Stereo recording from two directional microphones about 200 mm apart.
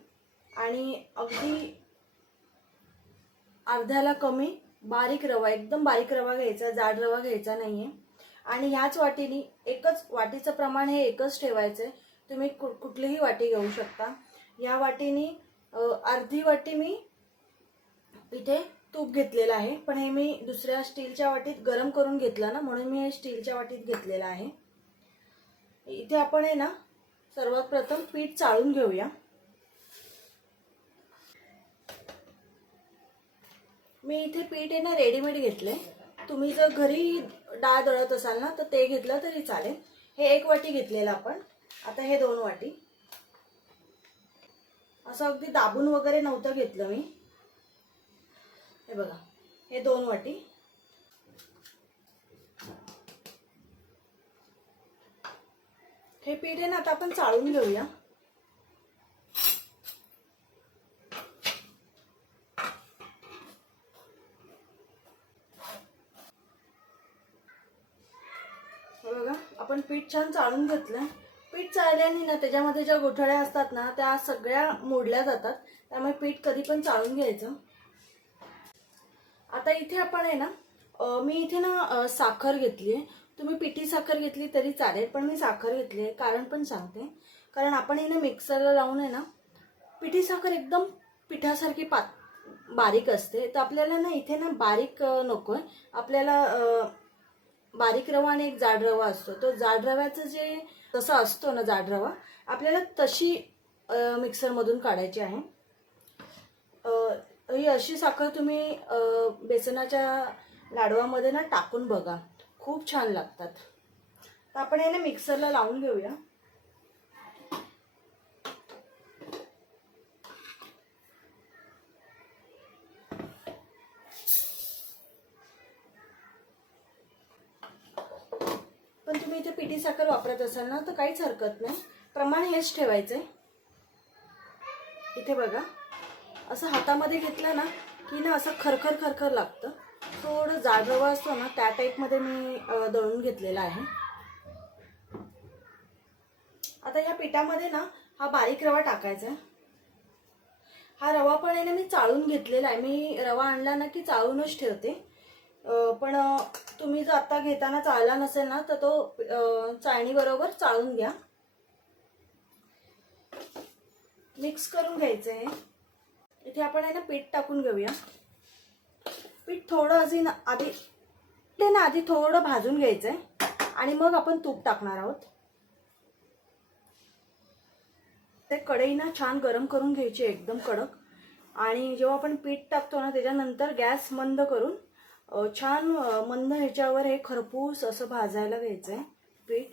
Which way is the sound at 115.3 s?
25° left (ahead or behind).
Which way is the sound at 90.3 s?
20° left (ahead or behind).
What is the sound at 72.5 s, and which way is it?
A woman's voice, 15° left (ahead or behind).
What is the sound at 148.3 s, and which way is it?
A woman's voice, 20° left (ahead or behind).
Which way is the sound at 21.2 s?
20° left (ahead or behind).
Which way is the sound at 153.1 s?
20° left (ahead or behind).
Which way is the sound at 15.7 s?
15° left (ahead or behind).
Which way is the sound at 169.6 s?
15° left (ahead or behind).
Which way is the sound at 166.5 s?
20° left (ahead or behind).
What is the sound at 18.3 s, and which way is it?
A woman's voice, 15° left (ahead or behind).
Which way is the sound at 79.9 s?
15° left (ahead or behind).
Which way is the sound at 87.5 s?
15° left (ahead or behind).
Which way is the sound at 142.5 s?
15° left (ahead or behind).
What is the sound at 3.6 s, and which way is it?
A woman's voice, 15° left (ahead or behind).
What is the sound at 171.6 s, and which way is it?
A woman's voice, 15° left (ahead or behind).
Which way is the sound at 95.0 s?
20° left (ahead or behind).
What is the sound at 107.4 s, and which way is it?
A woman's voice, 15° left (ahead or behind).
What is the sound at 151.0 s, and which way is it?
A woman's voice, 25° left (ahead or behind).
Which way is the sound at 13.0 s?
15° left (ahead or behind).